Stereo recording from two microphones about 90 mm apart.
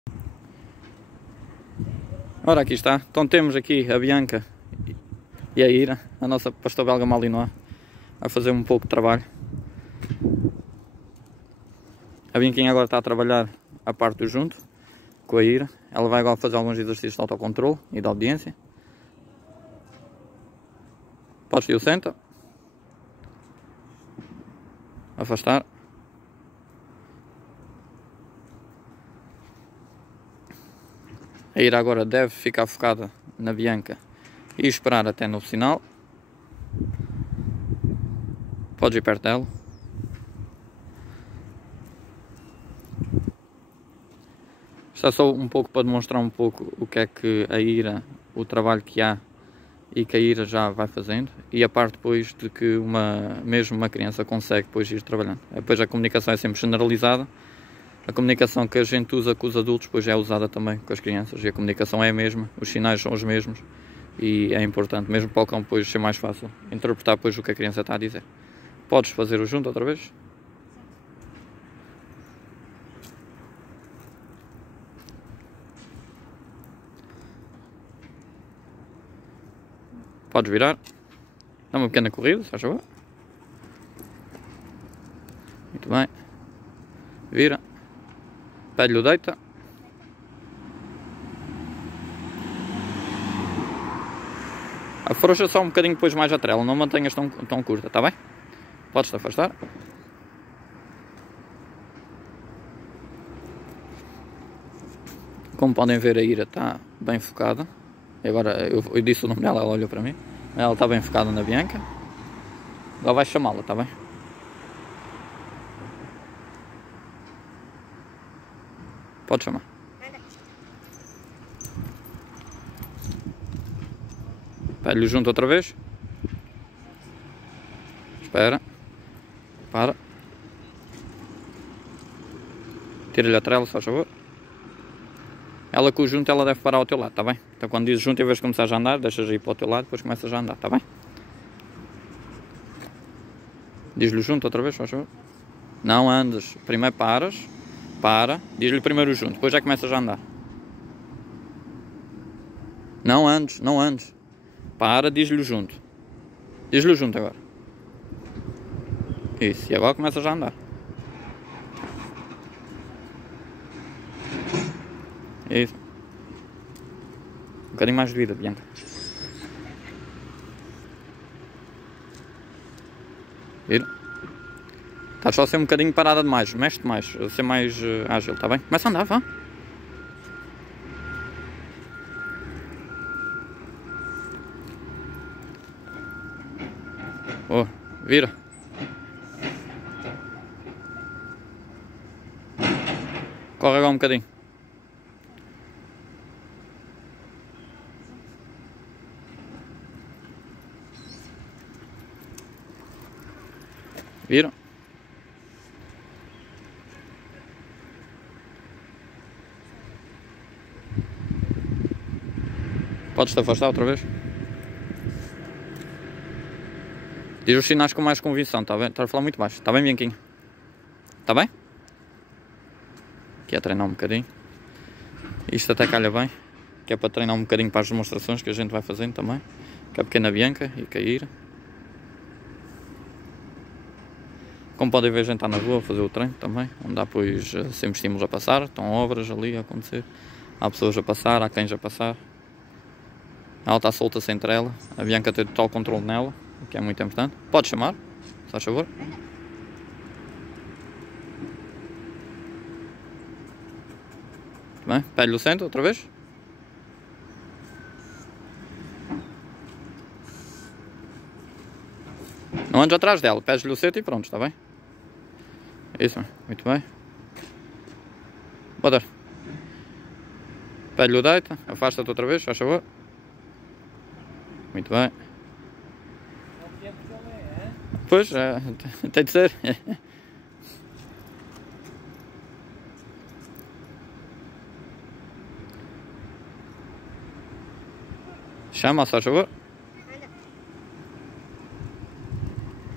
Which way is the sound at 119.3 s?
15° right (ahead or behind).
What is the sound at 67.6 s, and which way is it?
Speech, 20° right (ahead or behind).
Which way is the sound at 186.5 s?
35° right (ahead or behind).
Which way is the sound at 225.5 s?
20° right (ahead or behind).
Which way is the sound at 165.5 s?
25° right (ahead or behind).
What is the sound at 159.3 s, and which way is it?
Speech, 25° right (ahead or behind).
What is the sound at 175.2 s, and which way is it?
Speech, 25° right (ahead or behind).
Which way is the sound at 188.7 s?
35° right (ahead or behind).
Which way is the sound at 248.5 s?
10° right (ahead or behind).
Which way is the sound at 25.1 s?
15° right (ahead or behind).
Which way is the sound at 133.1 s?
15° right (ahead or behind).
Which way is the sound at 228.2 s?
10° right (ahead or behind).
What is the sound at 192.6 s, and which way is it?
Vehicle, 30° right (ahead or behind).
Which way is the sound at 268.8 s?
20° right (ahead or behind).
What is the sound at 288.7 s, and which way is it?
Speech, 15° right (ahead or behind).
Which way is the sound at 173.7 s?
25° right (ahead or behind).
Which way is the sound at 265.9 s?
20° right (ahead or behind).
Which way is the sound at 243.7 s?
5° right (ahead or behind).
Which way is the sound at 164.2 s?
35° right (ahead or behind).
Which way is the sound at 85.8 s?
15° right (ahead or behind).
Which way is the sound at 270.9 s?
15° right (ahead or behind).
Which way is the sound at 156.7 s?
20° right (ahead or behind).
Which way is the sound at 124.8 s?
10° right (ahead or behind).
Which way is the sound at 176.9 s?
20° right (ahead or behind).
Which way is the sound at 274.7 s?
15° right (ahead or behind).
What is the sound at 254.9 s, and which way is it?
Speech, 5° right (ahead or behind).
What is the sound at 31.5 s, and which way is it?
Speech, 10° right (ahead or behind).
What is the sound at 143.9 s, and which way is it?
Speech, 25° right (ahead or behind).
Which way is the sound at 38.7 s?
5° right (ahead or behind).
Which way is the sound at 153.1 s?
30° right (ahead or behind).